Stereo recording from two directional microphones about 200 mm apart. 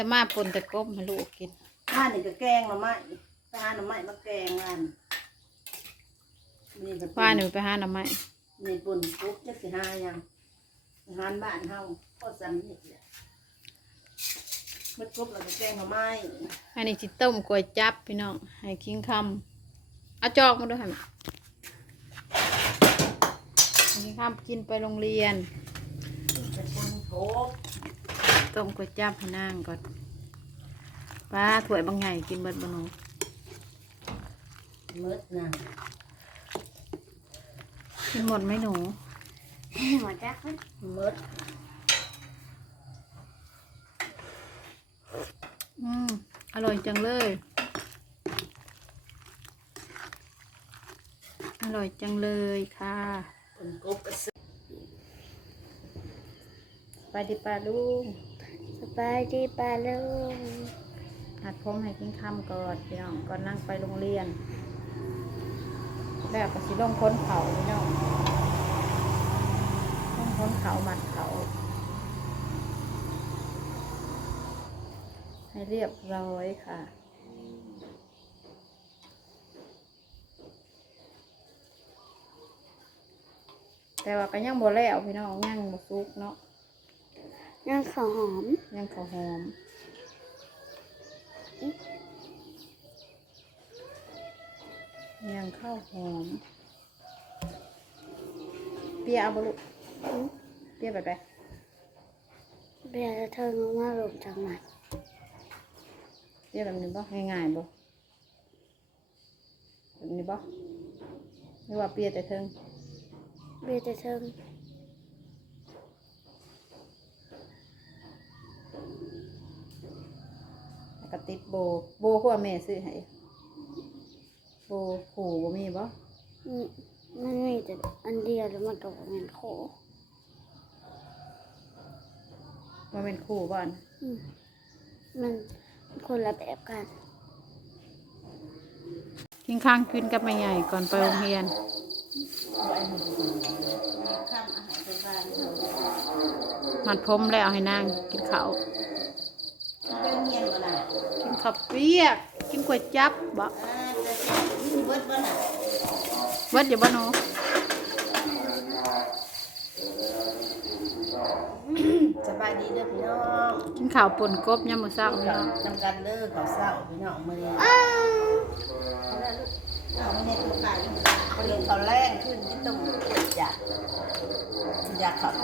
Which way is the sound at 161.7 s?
20° right (ahead or behind).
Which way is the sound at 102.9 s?
5° right (ahead or behind).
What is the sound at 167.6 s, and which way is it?
A woman's voice, 5° left (ahead or behind).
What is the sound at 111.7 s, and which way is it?
A child's voice, 5° left (ahead or behind).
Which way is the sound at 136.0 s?
Centre (ahead or behind).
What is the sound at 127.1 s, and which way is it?
A child's voice, 5° right (ahead or behind).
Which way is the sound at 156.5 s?
Centre (ahead or behind).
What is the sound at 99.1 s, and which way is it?
Speech, centre (ahead or behind).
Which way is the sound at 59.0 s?
Centre (ahead or behind).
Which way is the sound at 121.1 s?
5° left (ahead or behind).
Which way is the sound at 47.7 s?
5° right (ahead or behind).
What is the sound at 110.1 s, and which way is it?
Speech, 5° left (ahead or behind).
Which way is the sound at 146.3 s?
30° right (ahead or behind).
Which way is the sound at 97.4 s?
25° right (ahead or behind).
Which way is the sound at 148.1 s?
5° right (ahead or behind).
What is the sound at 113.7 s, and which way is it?
A child's voice, 5° right (ahead or behind).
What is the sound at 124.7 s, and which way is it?
A child's voice, 5° left (ahead or behind).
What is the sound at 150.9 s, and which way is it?
Cricket, 30° right (ahead or behind).